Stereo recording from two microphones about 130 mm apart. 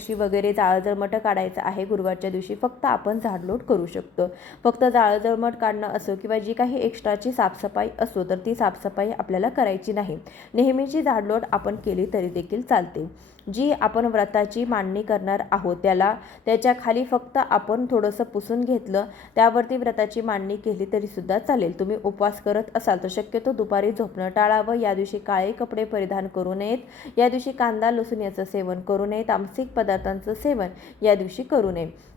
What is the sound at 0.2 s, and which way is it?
A woman's voice, 20° left (ahead or behind).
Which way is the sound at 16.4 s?
20° left (ahead or behind).